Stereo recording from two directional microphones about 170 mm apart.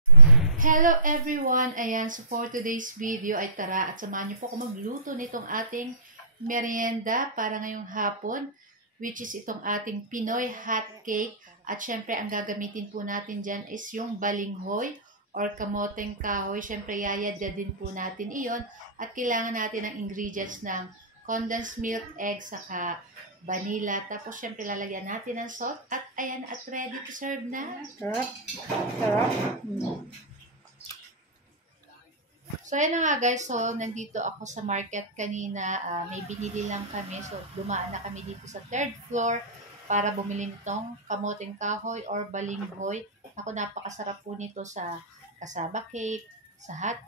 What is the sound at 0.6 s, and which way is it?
A woman's voice, 50° right (ahead or behind).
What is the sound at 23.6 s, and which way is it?
Speech, 50° right (ahead or behind).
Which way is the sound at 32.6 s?
45° right (ahead or behind).